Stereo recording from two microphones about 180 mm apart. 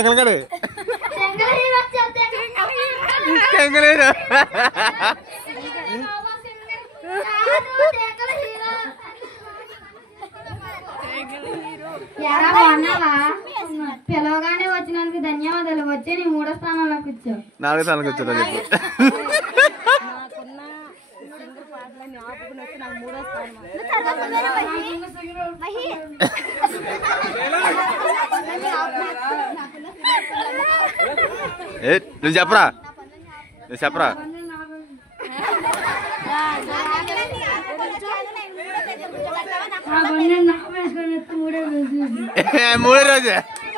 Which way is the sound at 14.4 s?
65° left (ahead or behind).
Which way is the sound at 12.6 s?
30° right (ahead or behind).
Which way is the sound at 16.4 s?
10° left (ahead or behind).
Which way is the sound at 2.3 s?
40° right (ahead or behind).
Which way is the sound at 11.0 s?
35° right (ahead or behind).